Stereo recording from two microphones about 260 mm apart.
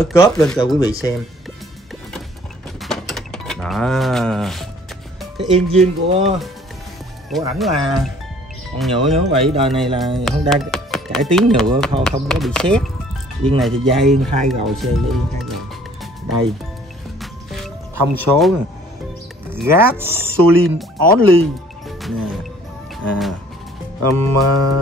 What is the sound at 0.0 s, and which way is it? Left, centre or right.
Speech, centre.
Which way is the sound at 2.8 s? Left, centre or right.
Centre.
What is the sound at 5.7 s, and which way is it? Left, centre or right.
Speech, right.